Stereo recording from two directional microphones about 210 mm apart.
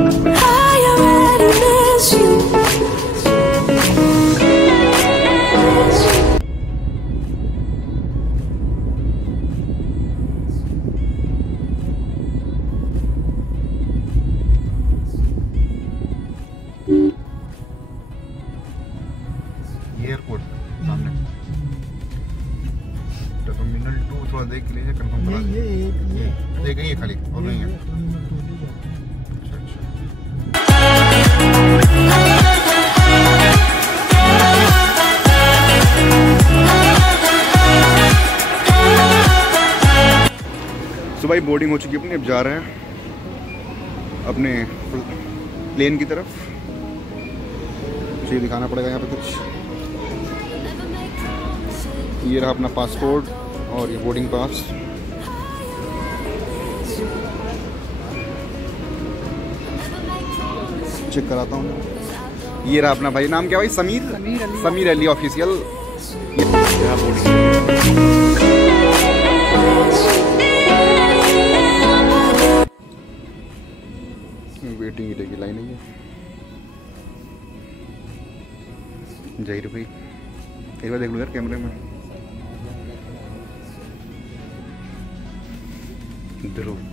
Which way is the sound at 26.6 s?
5° left (ahead or behind).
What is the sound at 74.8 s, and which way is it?
Speech, 5° left (ahead or behind).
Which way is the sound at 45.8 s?
5° right (ahead or behind).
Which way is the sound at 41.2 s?
5° right (ahead or behind).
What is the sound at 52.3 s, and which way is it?
Speech, 5° right (ahead or behind).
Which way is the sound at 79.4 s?
5° right (ahead or behind).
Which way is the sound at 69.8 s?
Centre (ahead or behind).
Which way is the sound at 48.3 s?
15° right (ahead or behind).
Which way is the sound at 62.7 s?
5° right (ahead or behind).